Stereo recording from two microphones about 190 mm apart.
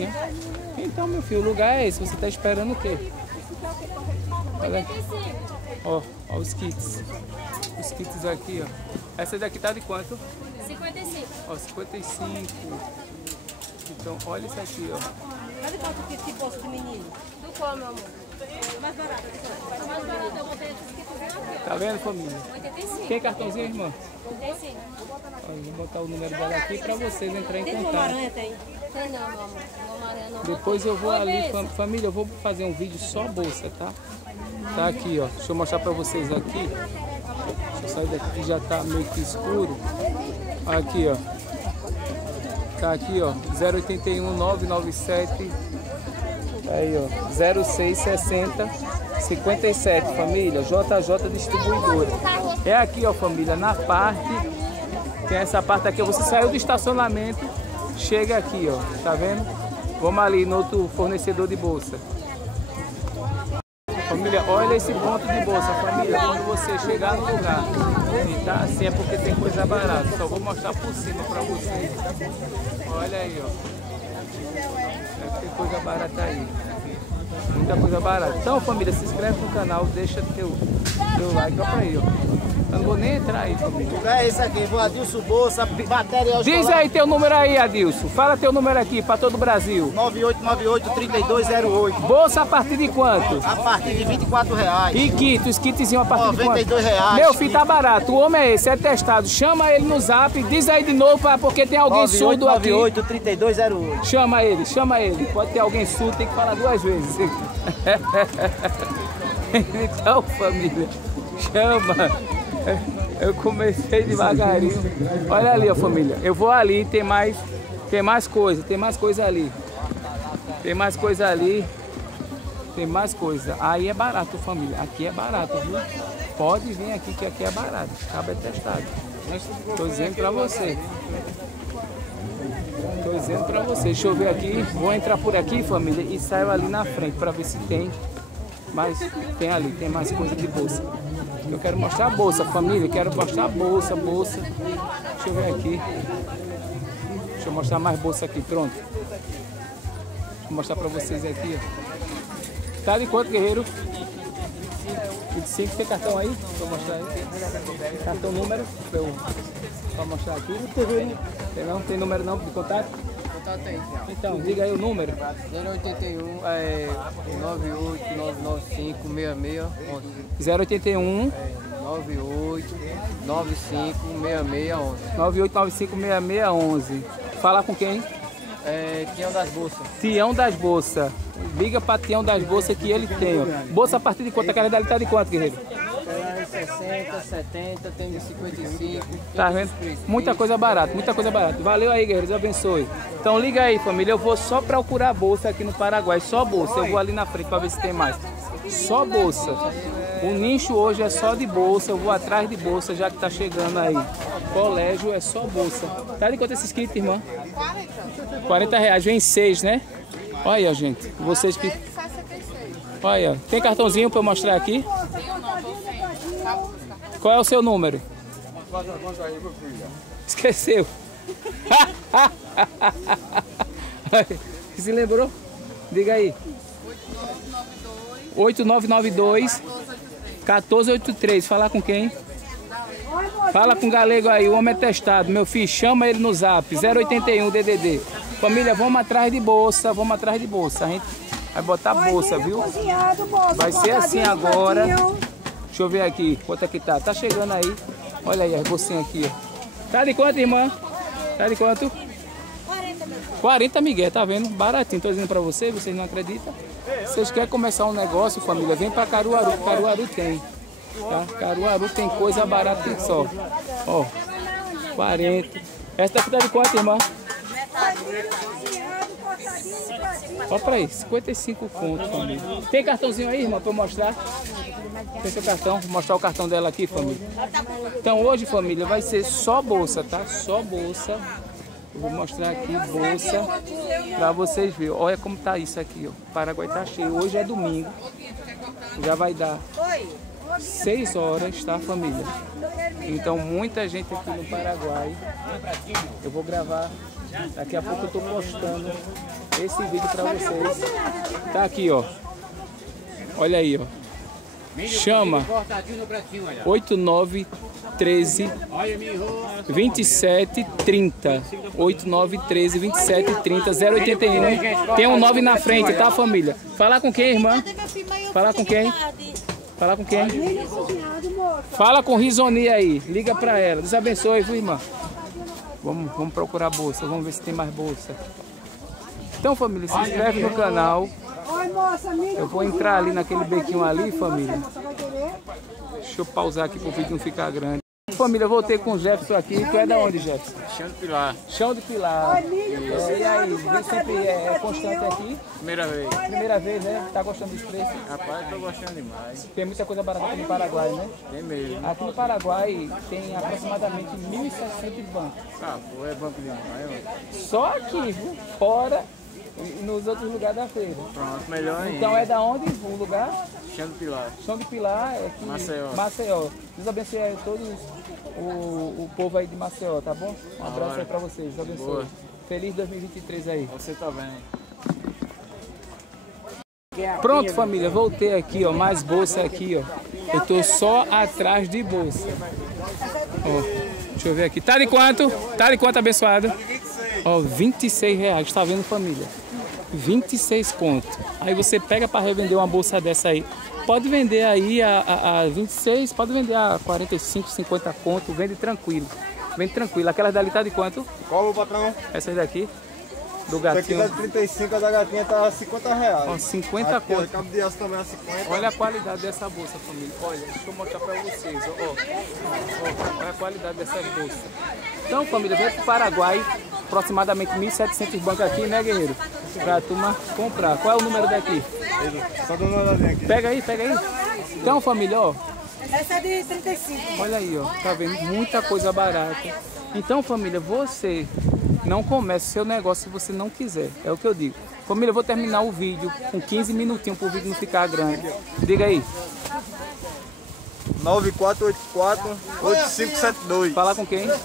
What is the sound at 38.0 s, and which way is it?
Speech, 25° right (ahead or behind).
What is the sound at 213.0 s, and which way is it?
Speech, 30° right (ahead or behind).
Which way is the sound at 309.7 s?
45° right (ahead or behind).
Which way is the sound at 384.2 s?
50° right (ahead or behind).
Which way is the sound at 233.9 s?
40° right (ahead or behind).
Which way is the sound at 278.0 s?
35° right (ahead or behind).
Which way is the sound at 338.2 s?
15° left (ahead or behind).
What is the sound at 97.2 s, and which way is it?
Speech, 15° right (ahead or behind).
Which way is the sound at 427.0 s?
45° right (ahead or behind).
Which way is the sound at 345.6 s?
5° left (ahead or behind).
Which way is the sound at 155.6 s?
20° right (ahead or behind).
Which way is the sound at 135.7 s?
15° right (ahead or behind).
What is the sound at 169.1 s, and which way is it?
Speech, 5° right (ahead or behind).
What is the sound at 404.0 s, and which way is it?
Speech, 35° left (ahead or behind).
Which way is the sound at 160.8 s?
35° left (ahead or behind).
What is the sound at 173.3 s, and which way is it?
Speech, 5° right (ahead or behind).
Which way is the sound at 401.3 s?
35° left (ahead or behind).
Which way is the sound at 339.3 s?
45° left (ahead or behind).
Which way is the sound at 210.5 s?
30° right (ahead or behind).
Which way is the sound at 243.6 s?
30° right (ahead or behind).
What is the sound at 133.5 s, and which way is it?
Speech, 30° right (ahead or behind).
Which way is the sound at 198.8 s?
25° right (ahead or behind).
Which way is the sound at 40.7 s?
25° right (ahead or behind).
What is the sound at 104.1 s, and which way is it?
Speech, 30° right (ahead or behind).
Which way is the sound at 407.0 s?
50° left (ahead or behind).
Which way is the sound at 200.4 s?
15° right (ahead or behind).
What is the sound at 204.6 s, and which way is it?
Speech, 35° right (ahead or behind).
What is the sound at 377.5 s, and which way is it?
Speech, 25° right (ahead or behind).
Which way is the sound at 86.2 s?
15° right (ahead or behind).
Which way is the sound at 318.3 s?
50° right (ahead or behind).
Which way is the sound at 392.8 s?
40° right (ahead or behind).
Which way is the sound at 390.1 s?
30° right (ahead or behind).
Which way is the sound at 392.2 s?
25° right (ahead or behind).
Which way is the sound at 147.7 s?
30° right (ahead or behind).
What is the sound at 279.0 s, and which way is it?
Speech, 10° right (ahead or behind).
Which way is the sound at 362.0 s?
30° left (ahead or behind).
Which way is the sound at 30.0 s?
25° right (ahead or behind).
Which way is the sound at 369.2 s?
30° left (ahead or behind).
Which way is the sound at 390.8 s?
45° right (ahead or behind).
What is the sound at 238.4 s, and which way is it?
Speech, 50° right (ahead or behind).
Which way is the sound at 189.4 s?
10° right (ahead or behind).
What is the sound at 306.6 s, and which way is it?
Speech, 40° right (ahead or behind).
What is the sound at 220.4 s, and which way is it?
Speech, 45° right (ahead or behind).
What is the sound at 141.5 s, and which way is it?
Speech, 35° right (ahead or behind).